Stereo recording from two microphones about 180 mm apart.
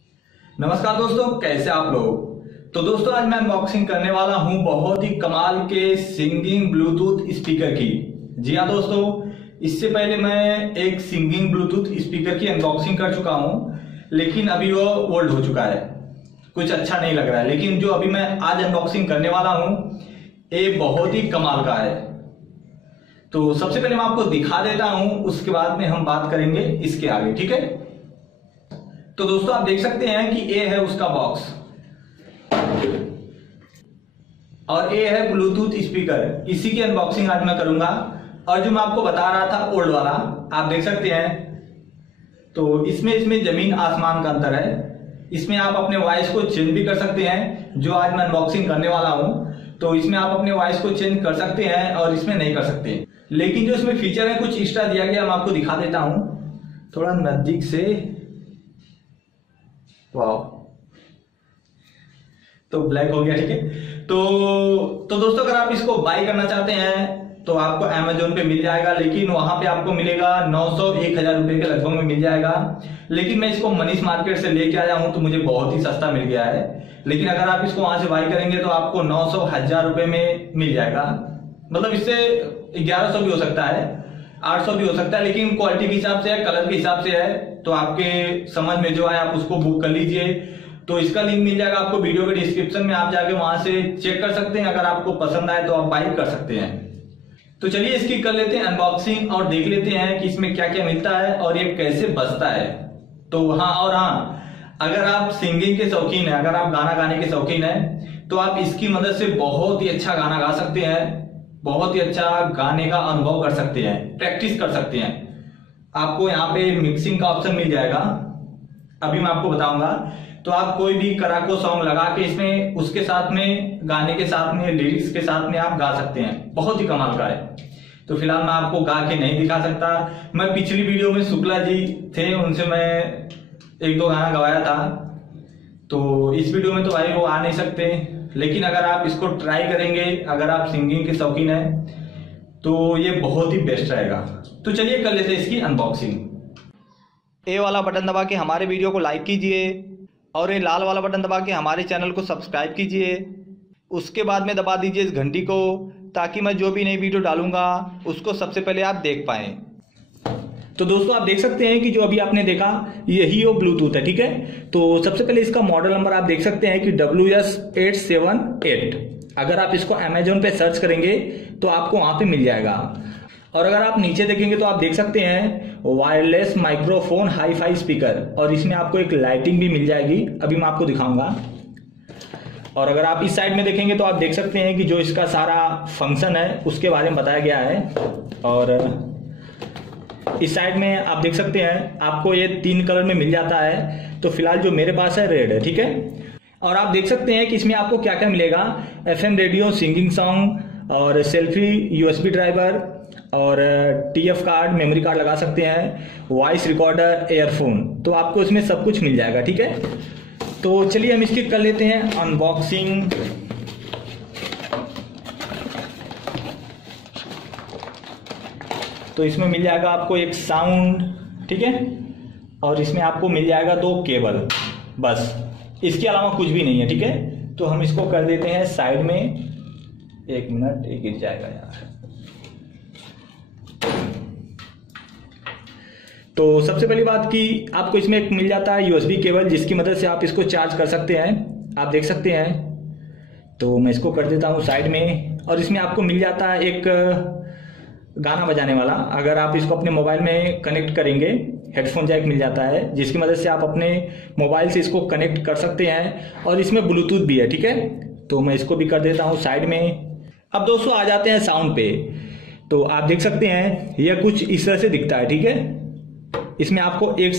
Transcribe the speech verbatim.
नमस्कार दोस्तों, कैसे आप लोग। तो दोस्तों आज मैं अनबॉक्सिंग करने वाला हूं बहुत ही कमाल के सिंगिंग ब्लूटूथ स्पीकर की। जी हाँ दोस्तों, इससे पहले मैं एक सिंगिंग ब्लूटूथ स्पीकर की अनबॉक्सिंग कर चुका हूं, लेकिन अभी वो ओल्ड हो चुका है, कुछ अच्छा नहीं लग रहा है। लेकिन जो अभी मैं आज अनबॉक्सिंग करने वाला हूं ये बहुत ही कमाल का है। तो सबसे पहले मैं आपको दिखा देता हूं, उसके बाद में हम बात करेंगे इसके आगे, ठीक है। तो दोस्तों आप देख सकते हैं कि ये है उसका बॉक्स और ये है ब्लूटूथ स्पीकर। इसी की अनबॉक्सिंग आज मैं करूंगा। और जो मैं आपको बता रहा था ओल्ड वाला, आप देख सकते हैं। तो इसमें इसमें जमीन आसमान का अंतर है। इसमें आप अपने वॉइस को चेंज भी कर सकते हैं, जो आज मैं अनबॉक्सिंग करने वाला हूं। तो इसमें आप अपने वॉइस को चेंज कर सकते हैं और इसमें नहीं कर सकते। लेकिन जो इसमें फीचर है कुछ एक्स्ट्रा दिया गया, मैं आपको दिखा देता हूं थोड़ा नजदीक से। वाह, तो ब्लैक हो गया, ठीक है। तो तो दोस्तों अगर आप इसको बाय करना चाहते हैं तो आपको अमेजोन पे मिल जाएगा, लेकिन वहां पे आपको मिलेगा नौ सौ एक हजार रुपए के लगभग में मिल जाएगा। लेकिन मैं इसको मनीष मार्केट से लेके आया हूं तो मुझे बहुत ही सस्ता मिल गया है। लेकिन अगर आप इसको वहां से बाय करेंगे तो आपको नौ सौ हजार रुपए में मिल जाएगा। मतलब इससे ग्यारह सौ भी हो सकता है, आठ सौ भी हो सकता है, लेकिन क्वालिटी के हिसाब से है, कलर के हिसाब से है। तो आपके समझ में जो है आप उसको बुक कर लीजिए। तो इसका लिंक मिल जाएगा आपको वीडियो के डिस्क्रिप्शन में, आप जाके वहां से चेक कर सकते हैं। अगर आपको पसंद आए तो आप बाय कर सकते हैं। तो चलिए इसकी कर लेते हैं अनबॉक्सिंग और देख लेते हैं कि इसमें क्या क्या मिलता है और ये कैसे बजता है। तो हाँ, और हाँ, अगर आप सिंगिंग के शौकीन है, अगर आप गाना गाने के शौकीन है तो आप इसकी मदद से बहुत ही अच्छा गाना गा सकते हैं, बहुत ही अच्छा गाने का अनुभव कर सकते हैं, प्रैक्टिस कर सकते हैं। आपको यहाँ पे मिक्सिंग का ऑप्शन मिल जाएगा, अभी मैं आपको बताऊंगा। तो आप कोई भी कराको सॉन्ग लगा के इसमें उसके साथ में, गाने के साथ में, लिरिक्स के साथ में आप गा सकते हैं। बहुत ही कमाल का है। तो फिलहाल मैं आपको गा के नहीं दिखा सकता। मैं पिछली वीडियो में शुक्ला जी थे, उनसे मैं एक दो गाना गवाया था। तो इस वीडियो में तो भाई वो आ नहीं सकते, लेकिन अगर आप इसको ट्राई करेंगे, अगर आप सिंगिंग के शौकीन है तो ये बहुत ही बेस्ट रहेगा। तो चलिए कर लेते हैं इसकी अनबॉक्सिंग। ए वाला बटन दबा के हमारे वीडियो को लाइक कीजिए और ये लाल वाला बटन दबा के हमारे चैनल को सब्सक्राइब कीजिए। उसके बाद में दबा दीजिए इस घंटी को, ताकि मैं जो भी नई वीडियो डालूंगा उसको सबसे पहले आप देख पाएं। तो दोस्तों आप देख सकते हैं कि जो अभी आपने देखा यही वो ब्लूटूथ है, ठीक है। तो सबसे पहले इसका मॉडल नंबर आप देख सकते हैं कि W S eight seven eight. अगर आप इसको अमेजोन पे सर्च करेंगे तो आपको वहां पे मिल जाएगा। और अगर आप नीचे देखेंगे तो आप देख सकते हैं wireless microphone hi fi speaker, और इसमें आपको एक लाइटिंग भी मिल जाएगी, अभी मैं आपको दिखाऊंगा। और अगर आप इस साइड में देखेंगे तो आप देख सकते हैं कि जो इसका सारा फंक्शन है उसके बारे में बताया गया है। और इस साइड में आप देख सकते हैं आपको ये तीन कलर में मिल जाता है। तो फिलहाल जो मेरे पास है रेड है, ठीक है। और आप देख सकते हैं कि इसमें आपको क्या क्या मिलेगा। एफएम रेडियो, सिंगिंग सॉन्ग और सेल्फी, यूएसबी ड्राइवर और टीएफ कार्ड, मेमोरी कार्ड लगा सकते हैं, वॉइस रिकॉर्डर, एयरफोन। तो आपको इसमें सब कुछ मिल जाएगा, ठीक है। तो चलिए हम इसकी कर लेते हैं अनबॉक्सिंग। तो इसमें मिल जाएगा आपको एक साउंड, ठीक है, और इसमें आपको मिल जाएगा दो केबल, बस इसके अलावा कुछ भी नहीं है, ठीक है। तो हम इसको कर देते हैं साइड में। एक मिनट, एक गिर जाएगा यार। तो सबसे पहली बात कि आपको इसमें एक मिल जाता है यूएसबी केबल, जिसकी मदद से आप इसको चार्ज कर सकते हैं, आप देख सकते हैं। तो मैं इसको कर देता हूं साइड में। और इसमें आपको मिल जाता है एक गाना बजाने वाला। अगर आप इसको अपने मोबाइल में कनेक्ट करेंगे, हेडफोन जैक मिल जाता है, जिसकी मदद से आप अपने मोबाइल से इसको कनेक्ट कर सकते हैं। और इसमें ब्लूटूथ भी है, ठीक है। तो मैं इसको भी कर देता हूं साइड में। अब दोस्तों आ जाते हैं साउंड पे। तो आप देख सकते हैं यह कुछ इस तरह से दिखता है, ठीक है। इसमें आपको एक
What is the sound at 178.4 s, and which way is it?
A man's voice, 55° right (ahead or behind).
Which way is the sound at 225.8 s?
40° right (ahead or behind).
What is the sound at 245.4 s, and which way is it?
A man's voice, 55° right (ahead or behind).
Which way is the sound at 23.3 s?
Centre (ahead or behind).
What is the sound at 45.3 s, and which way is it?
A man's voice, centre (ahead or behind).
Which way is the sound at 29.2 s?
Centre (ahead or behind).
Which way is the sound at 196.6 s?
65° right (ahead or behind).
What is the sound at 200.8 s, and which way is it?
A man's voice, 55° right (ahead or behind).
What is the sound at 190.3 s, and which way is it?
Speech, 50° right (ahead or behind).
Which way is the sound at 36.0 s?
5° right (ahead or behind).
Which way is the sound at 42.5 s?
Centre (ahead or behind).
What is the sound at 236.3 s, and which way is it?
A man's voice, 60° right (ahead or behind).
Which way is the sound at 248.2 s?
55° right (ahead or behind).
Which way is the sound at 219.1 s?
40° right (ahead or behind).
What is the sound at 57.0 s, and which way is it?
A man's voice, 5° right (ahead or behind).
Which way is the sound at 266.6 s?
60° right (ahead or behind).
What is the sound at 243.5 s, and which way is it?
A man's voice, 55° right (ahead or behind).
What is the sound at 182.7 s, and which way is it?
Speech, 50° right (ahead or behind).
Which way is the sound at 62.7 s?
Centre (ahead or behind).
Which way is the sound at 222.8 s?
45° right (ahead or behind).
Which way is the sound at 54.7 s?
5° right (ahead or behind).